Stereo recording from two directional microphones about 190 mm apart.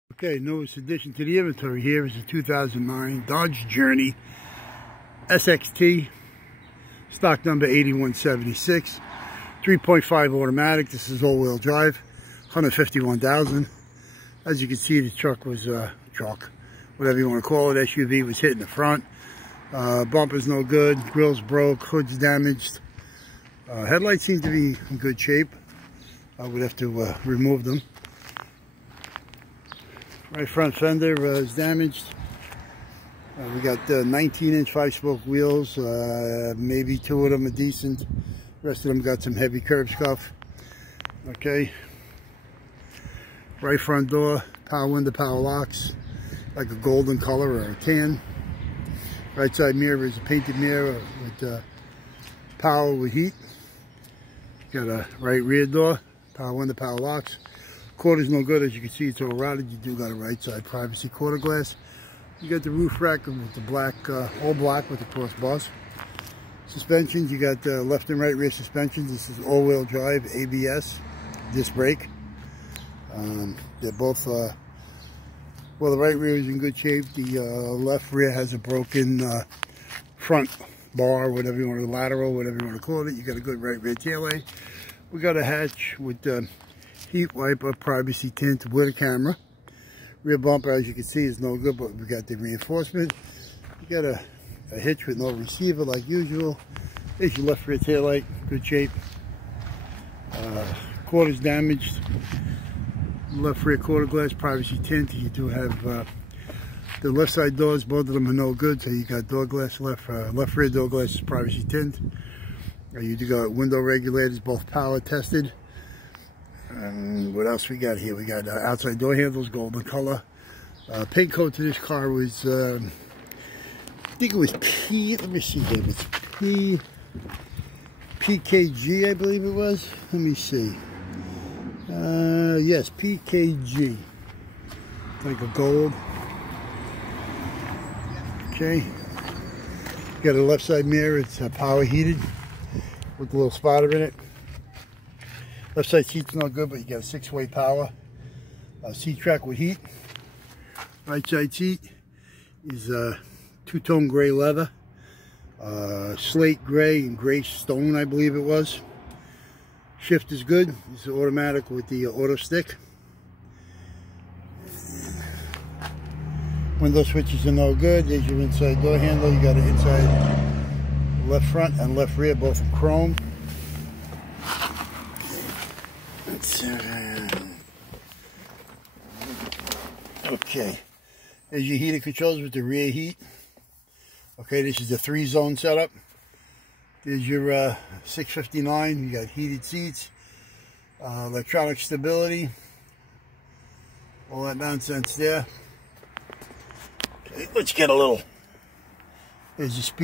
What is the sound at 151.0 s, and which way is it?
Speech, centre (ahead or behind).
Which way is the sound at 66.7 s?
20° left (ahead or behind).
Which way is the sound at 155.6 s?
5° right (ahead or behind).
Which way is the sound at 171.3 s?
Centre (ahead or behind).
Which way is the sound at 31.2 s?
25° left (ahead or behind).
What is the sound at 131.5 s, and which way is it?
Speech, 25° left (ahead or behind).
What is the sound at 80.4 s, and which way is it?
Speech, 20° left (ahead or behind).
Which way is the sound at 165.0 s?
15° left (ahead or behind).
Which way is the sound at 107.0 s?
15° left (ahead or behind).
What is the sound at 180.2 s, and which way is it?
Speech, 20° left (ahead or behind).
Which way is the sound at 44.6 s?
25° left (ahead or behind).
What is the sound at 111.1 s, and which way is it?
Speech, 10° left (ahead or behind).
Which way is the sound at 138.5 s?
10° left (ahead or behind).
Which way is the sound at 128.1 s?
15° left (ahead or behind).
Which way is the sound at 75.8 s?
20° left (ahead or behind).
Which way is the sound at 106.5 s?
5° left (ahead or behind).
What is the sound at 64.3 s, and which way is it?
Speech, 55° left (ahead or behind).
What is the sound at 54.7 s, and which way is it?
Speech, 10° left (ahead or behind).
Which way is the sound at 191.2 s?
10° left (ahead or behind).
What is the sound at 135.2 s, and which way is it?
Speech, 15° left (ahead or behind).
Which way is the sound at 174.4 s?
25° left (ahead or behind).